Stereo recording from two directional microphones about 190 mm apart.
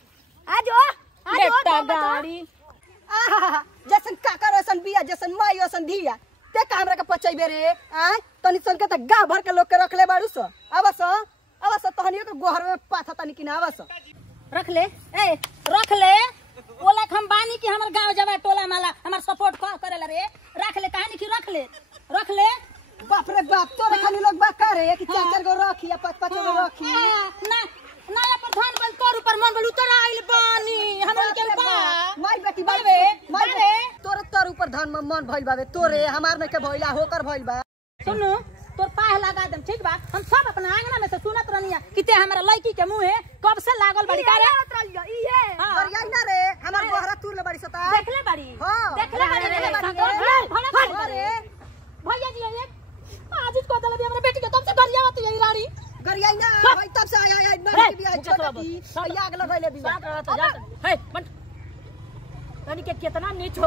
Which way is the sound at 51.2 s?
5° left (ahead or behind).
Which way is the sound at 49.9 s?
10° right (ahead or behind).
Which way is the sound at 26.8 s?
25° right (ahead or behind).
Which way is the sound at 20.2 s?
5° right (ahead or behind).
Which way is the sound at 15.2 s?
Centre (ahead or behind).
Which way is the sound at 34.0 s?
20° left (ahead or behind).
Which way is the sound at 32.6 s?
20° right (ahead or behind).